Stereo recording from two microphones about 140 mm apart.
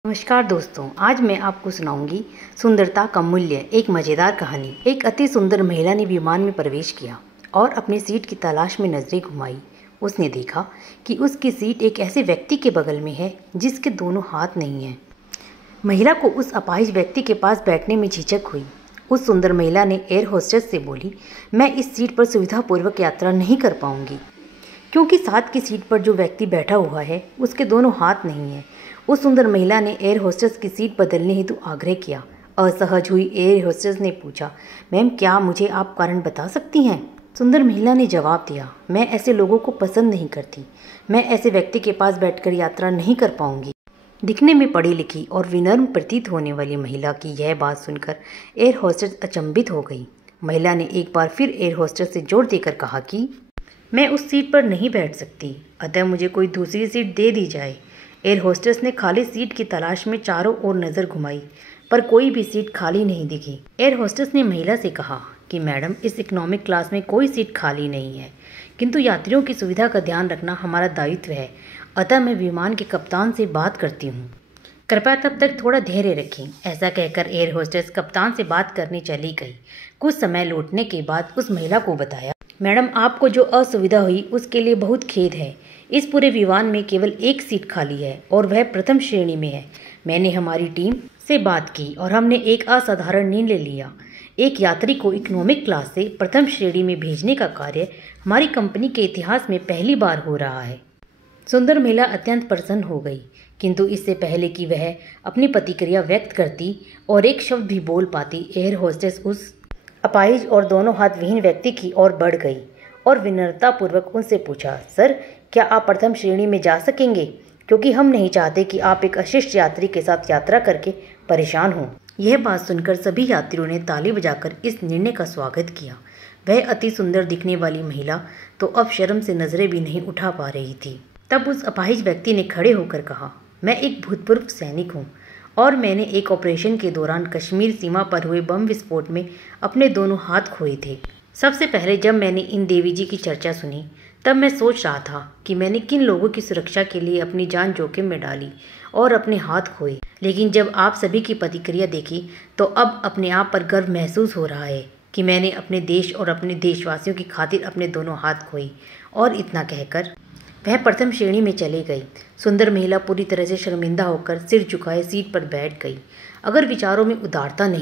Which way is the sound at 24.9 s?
20° right (ahead or behind).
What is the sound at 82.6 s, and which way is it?
A woman's voice, 15° right (ahead or behind).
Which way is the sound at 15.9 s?
20° right (ahead or behind).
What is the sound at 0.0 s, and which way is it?
Speech, 20° right (ahead or behind).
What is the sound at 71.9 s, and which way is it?
A woman's voice, 15° right (ahead or behind).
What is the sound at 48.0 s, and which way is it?
A woman's voice, 20° right (ahead or behind).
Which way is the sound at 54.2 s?
15° right (ahead or behind).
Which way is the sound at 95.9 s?
15° right (ahead or behind).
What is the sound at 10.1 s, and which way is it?
Speech, 20° right (ahead or behind).